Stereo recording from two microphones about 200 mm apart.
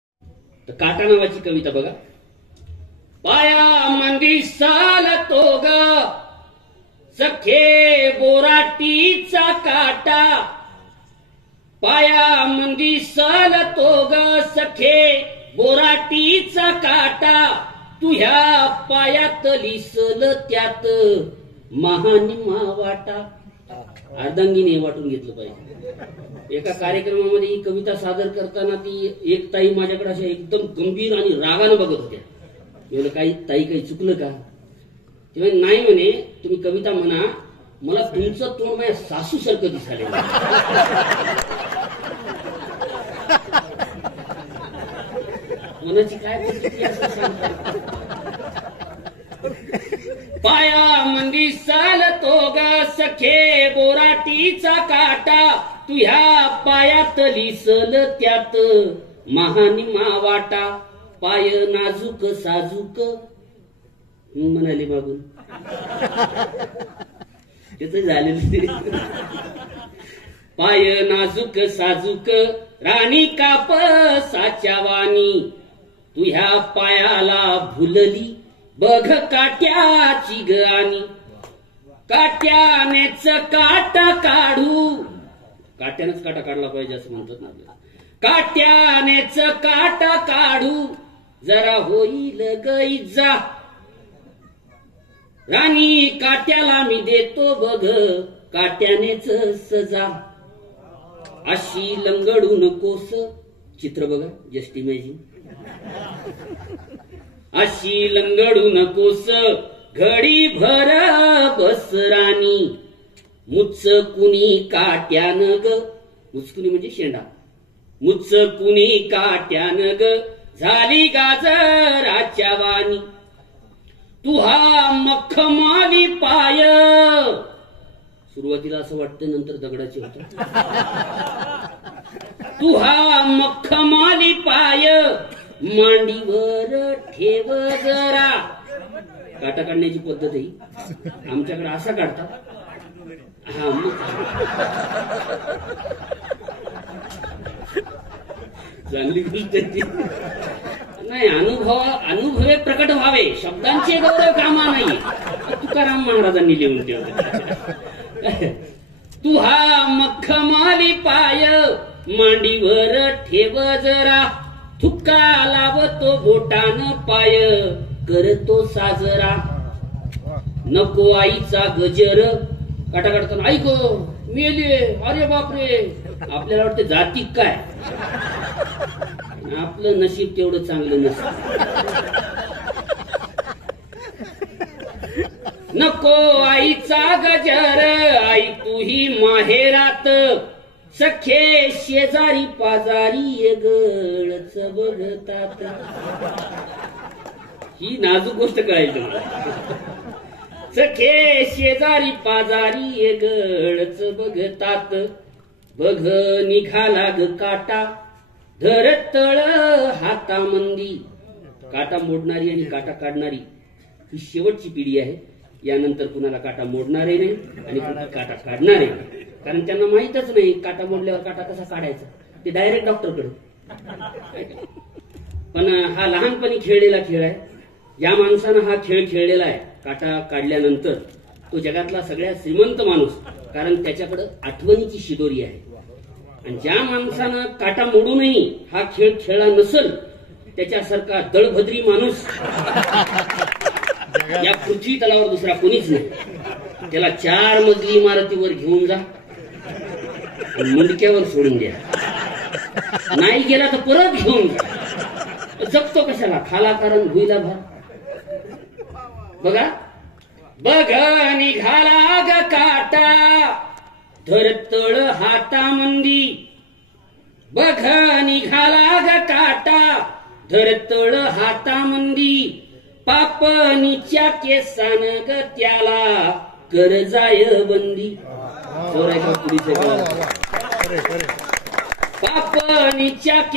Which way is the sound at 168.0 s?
55° right (ahead or behind).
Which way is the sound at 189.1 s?
60° right (ahead or behind).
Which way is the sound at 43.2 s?
50° left (ahead or behind).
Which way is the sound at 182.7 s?
20° right (ahead or behind).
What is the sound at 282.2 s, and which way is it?
Speech, 55° right (ahead or behind).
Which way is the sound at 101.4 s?
60° right (ahead or behind).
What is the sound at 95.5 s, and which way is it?
Mantra, 55° right (ahead or behind).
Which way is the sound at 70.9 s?
60° right (ahead or behind).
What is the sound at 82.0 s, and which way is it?
A man's voice, 60° right (ahead or behind).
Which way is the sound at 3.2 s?
50° right (ahead or behind).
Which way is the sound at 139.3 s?
60° right (ahead or behind).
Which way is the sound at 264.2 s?
55° right (ahead or behind).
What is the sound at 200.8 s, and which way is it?
A man's voice, 60° right (ahead or behind).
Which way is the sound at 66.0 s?
55° left (ahead or behind).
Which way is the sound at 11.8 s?
50° right (ahead or behind).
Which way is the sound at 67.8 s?
60° right (ahead or behind).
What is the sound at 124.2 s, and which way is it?
Mantra, 60° right (ahead or behind).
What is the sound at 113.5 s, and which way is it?
Mantra, 55° right (ahead or behind).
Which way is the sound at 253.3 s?
60° right (ahead or behind).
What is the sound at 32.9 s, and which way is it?
A man's voice, 60° right (ahead or behind).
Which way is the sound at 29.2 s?
55° right (ahead or behind).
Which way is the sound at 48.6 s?
50° left (ahead or behind).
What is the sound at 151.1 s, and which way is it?
Speech, 60° right (ahead or behind).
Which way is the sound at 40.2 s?
50° left (ahead or behind).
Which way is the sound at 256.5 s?
50° right (ahead or behind).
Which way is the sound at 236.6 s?
55° right (ahead or behind).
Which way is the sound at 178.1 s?
20° right (ahead or behind).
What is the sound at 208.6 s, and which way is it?
A man's voice, 55° right (ahead or behind).